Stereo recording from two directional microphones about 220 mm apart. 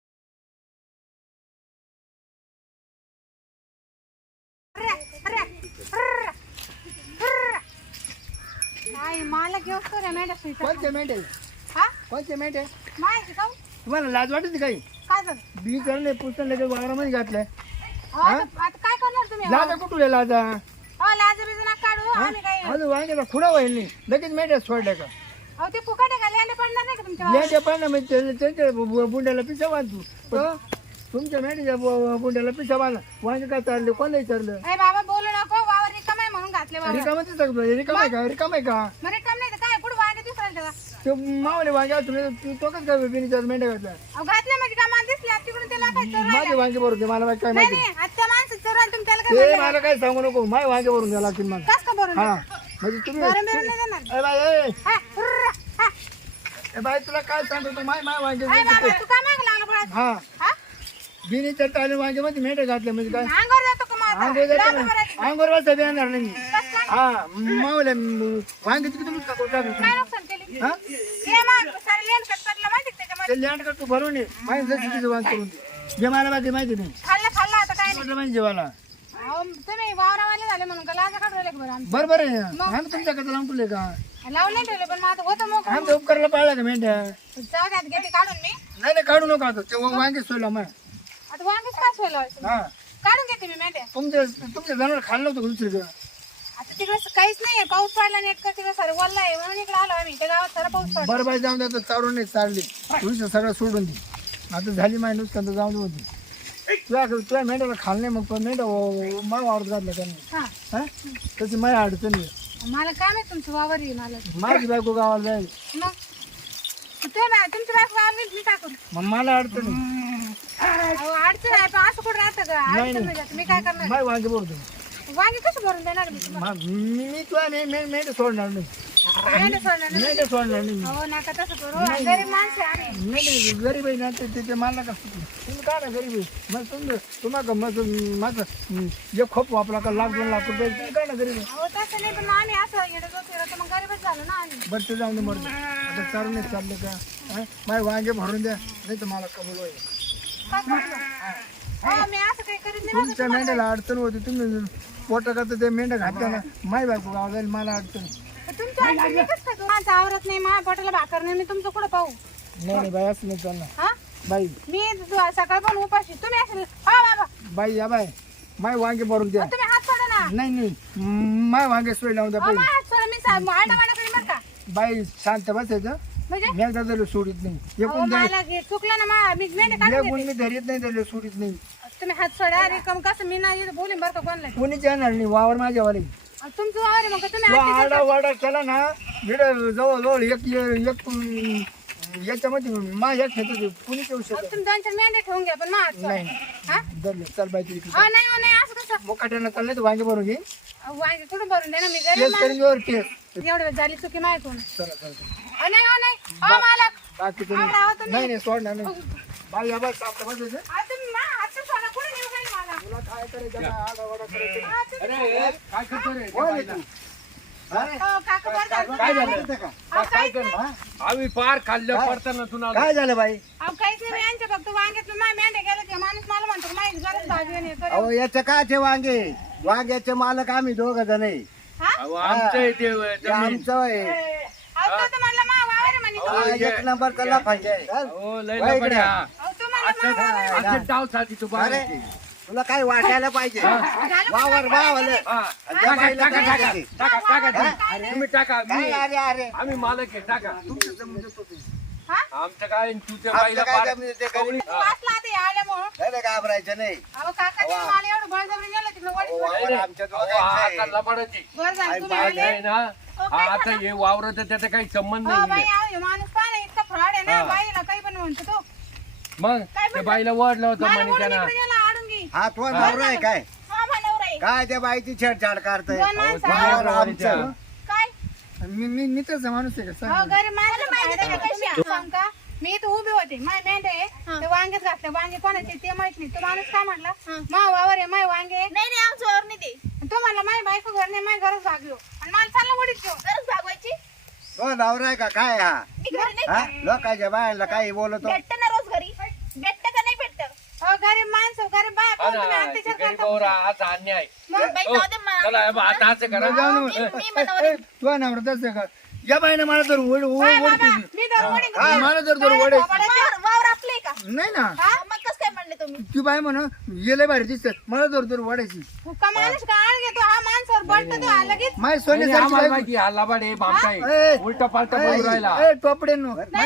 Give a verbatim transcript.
मला घेऊन मेंढ्या कोणते मेंढे हा कोणते मेंढे माहिती का तुम्हाला लाज वाटते काही काय झालं बी करणे पुस्तक लगेच वावरामध्ये घातलंय आता काय करणार तुम्ही लाजा कुठून लाजा हो लाजा बिजा ना काढू आम्ही काय अजून वांग्याचा खुडा होईल नाही लगेच मेंढ्या सोडल्या का अहो ते फुकाटे का लेंडे पडणार नाही का तुमच्या लेंडे पडणार म्हणजे त्यांच्या बुंड्याला पिसा बांधू तुमच्या मेंढ्याच्या बुंड्याला पिसा बांधला वांगे काय चालले कोण नाही चाललं अरे बाबा बोलू नको वावर रिकाम आहे म्हणून घातले बाबा रिकामच रिकाम आहे का रिकाम आहे का मग रिकाम नाही तर काय कुठं वांगे दिसरायला ते मावले वांगे तुम्ही तोकच काय बिनीच्या मेंढ्या घातल्या अहो घातले म्हणजे काय मान दिसले तिकडून ते लाखायचं माझे वांगे भरून दे मला काय माहिती नाही आता माणसं चोराल तुम्ही त्याला काय मला काय सांगू नको माझे वांगे भरून द्या लागतील मला कस का भरून हा म्हणजे तुम्ही अरे बाई ए बाई तुला काय सांगतो माय माय वांगे तू काय मागला हा हा बिनी तर आले वांगे मध्ये मेंढ्या घातल्या म्हणजे काय अंगावर जातो का माझा अंगावर वाचा देणार नाही हा मावले वांगे किती मुठा कोटा काय नुकसान केली हा हे मग सारे लँड कट करला माहिती त्याच्यामध्ये ते लँड कट तू भरून ये माहिती जशी वांग करून दे जे मला माहिती माहिती नाही खाल्ला खाल्ला आता काय नाही म्हणजे जेवाला अहो तुम्ही वावरावाले झाले म्हणून का लाजा काढले का बरं बरोबर आहे आम्ही तुमच्याकडे लावून ठेवले का लावून ठेवले पण माझं होतं मग आमचं उपकारला पाळला का मेंढ्या जाऊ द्या घेते काढून मी नाही नाही काढू नका आता ते वांगे सोयला मग आता वांगेच काय सोयला हा काढून घेते मी मेंढ्या तुमचे तुमचे जनावर खाल्लं होतं दुसरीकडे आता तिकडे काहीच नाहीये पाऊस पडला नेट का तिकडे सर वल्ला आहे म्हणून इकडे आलो आम्ही त्या गावात सारा पाऊस पडला बरं बाई जाऊन द्या चारून नाही चालली तुझं सगळं सोडून दे आता झाली माय नुसतं जाऊन होती तुला तुला मेंढ्याला खाल्लं नाही मग पण मेंढ्या मग वावरत घातलं त्यांनी हा त्याची माय अडचण आहे मला काय माहिती तुमचं वावर आहे मला माझी बायको गावाला जाईल मग तुमची बायको मी टाकून मग मला अडचण अडचण आहे पण असं कुठं राहतं का मी काय करणार माय वांगे भरतो वांगे कसं भरून देणार मी मी तुला मेंढ्या सोडणार नाही मेंढ्या सोडणार नाही मेंढ्या सोडणार नाही हो नका तसं करू गरीब माणसं आम्ही नाही गरीब आहे ना ते मला का तुम्ही काय ना गरीब आहे मग तुमचं तुम्हाला माझं माझं जे खोप वापरा का लाख दोन लाख रुपये तुम्ही काय ना गरीब आहे हो तसं नाही पण आम्ही असं येणं फिरत मग गरीबच झालो ना आम्ही बरं ते जाऊन मरतो आता चालू नाही चाललं का माझे वांगे भरून द्या नाही तर मला कबूल होईल तुमच्या मेंढ्याला अडचण होती तुम्ही पोटा करता ते मेंढ्या घातल्या ना माय बायको गाव जाईल मला अडचण तुमच्या आवरत नाही माझ्या पोटाला भाकर नाही मी तुमचं कुठं पाहू नाही नाही बाई असं नाही चालणार बाई मी सकाळ पण उपाशी तुम्ही असेल बाबा बाई या बाई माय वांगे भरून द्या तुम्ही हात सोडा ना नाही नाही माय वांगे सोय लावून द्या मी बाई शांत बसायचं मी एकदा सोडित नाही एकूण मी धरीत नाही त्याला सोडित नाही तुम्ही हात सोडा रिकम कसं मी नाही बोलीन बरं का कोणला कोणीच येणार नाही वावर माझ्यावाले तुमचं वावर आहे मग तुम्ही आडा वाडा केला ना जवळ जवळ एक एक याच्यामध्ये माझ्या खेळतो कुणीच येऊ शकत तुम्ही दोन चार मेंढ्या ठेवून घ्या पण माझ नाही हा चल बाई हा नाही नाही असं कसं मोकाट्यानं चाललंय तर वांगे भरून घे वांगे कुठं भरून दे ना मी गरीब एवढं झाली चुकी माहिती चला चला नाही हो नाही हो मालक बाकी तुम्ही नाही नाही सोडणार नाही बाई या बस आपलं बस तुम्ही मा हात सोडा कुठे नेऊ गेले मला तुला काय करायचं आडा वाडा करायचं अरे काय करतो रे बोल तू काय झालं काय करणार आम्ही पार खाल्लं पडताना तुला काय झालं बाई अहो काहीच नाही यांचे फक्त वांग्यात माय मेंढे गेले ते माणूस मला म्हणतो माहिती गरज भाजी नाही अहो याचं काय ते वांगे वांग्याचे मालक आम्ही दोघ जण आहे अहो आमचं ते आमचं आहे अहो तो म्हणला मा वावर म्हणे एक नंबर कल्ला पाहिजे हो लय लपड्या अहो तू म्हणला अच्छा डाव साथी तू बारे तुला काय वाटायला पाहिजे वावर वावले टाका टाका तुम्ही टाका अरे अरे आम्ही मालक आहे टाका तुमचं जमून देतो आमचं काय तुझ्या बाईला वाचला ते आल्यामुळं नाही घाबरायचं नाही अहो काका ते मला एवढं बळजबरी गेलं तिकडे वडी आमच्या दोघांचं लपडाची बर झालं तुम्ही ना आता हे वावर तर त्याचा काही संबंध नाही बाई माणूस पाहा ना इतका फ्रॉड आहे ना बाईला काही पण म्हणतो तो मग त्या बाईला वडलं होतं म्हणे त्यांना हा तो नवरा आहे काय काय त्या बाईची छेडछाड करताय काय मी मी मित्रच माणूस आहे का गरीब माणूस मी इथं उभी होते माय मेंढे ते वांगेच घातले वांगे कोणाचे ते माहित नाही तो माणूस काय म्हणला मा वावर आहे माय वांगे नाही नाही आमचं वावर नाही ते तो म्हणला माय बायको घर नाही माय घरच भागलो आणि मला चाललं उडीत घेऊ घरच भागवायची तो नवरा आहे का काय हा लोकांच्या बायांना काही बोलतो भेटत ना रोज घरी भेटत का नाही भेटत गरीब माणसं गरीब बाया या बाईने मला जर मला जर जर वडे नाही ना ती बाई म्हण गेले बाहेर दिसत मला जर जर वडायची माय सोने उलटा पालटा राहिला टोपडे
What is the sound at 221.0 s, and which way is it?
Speech, 5° left (ahead or behind).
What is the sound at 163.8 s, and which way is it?
Sizzle, 10° left (ahead or behind).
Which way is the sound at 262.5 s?
15° left (ahead or behind).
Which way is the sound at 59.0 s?
15° left (ahead or behind).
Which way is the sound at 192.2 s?
Centre (ahead or behind).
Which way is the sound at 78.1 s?
5° right (ahead or behind).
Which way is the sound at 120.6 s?
25° left (ahead or behind).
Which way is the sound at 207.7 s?
20° left (ahead or behind).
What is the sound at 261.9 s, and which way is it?
Speech, centre (ahead or behind).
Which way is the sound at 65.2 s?
5° right (ahead or behind).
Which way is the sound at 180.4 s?
5° right (ahead or behind).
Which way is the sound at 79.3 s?
10° left (ahead or behind).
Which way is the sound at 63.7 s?
15° left (ahead or behind).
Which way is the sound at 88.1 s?
15° left (ahead or behind).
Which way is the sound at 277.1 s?
15° left (ahead or behind).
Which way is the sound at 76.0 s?
5° right (ahead or behind).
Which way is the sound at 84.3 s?
15° left (ahead or behind).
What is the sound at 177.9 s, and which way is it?
Speech, 10° left (ahead or behind).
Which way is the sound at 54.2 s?
5° right (ahead or behind).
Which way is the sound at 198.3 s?
25° left (ahead or behind).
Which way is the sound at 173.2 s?
15° left (ahead or behind).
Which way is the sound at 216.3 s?
10° left (ahead or behind).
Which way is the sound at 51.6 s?
15° left (ahead or behind).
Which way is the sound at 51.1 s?
15° right (ahead or behind).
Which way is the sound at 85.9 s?
5° right (ahead or behind).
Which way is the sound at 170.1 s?
15° left (ahead or behind).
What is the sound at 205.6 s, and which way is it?
Speech, 15° left (ahead or behind).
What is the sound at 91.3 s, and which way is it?
Speech, 15° left (ahead or behind).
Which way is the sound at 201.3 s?
10° left (ahead or behind).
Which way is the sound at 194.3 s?
10° left (ahead or behind).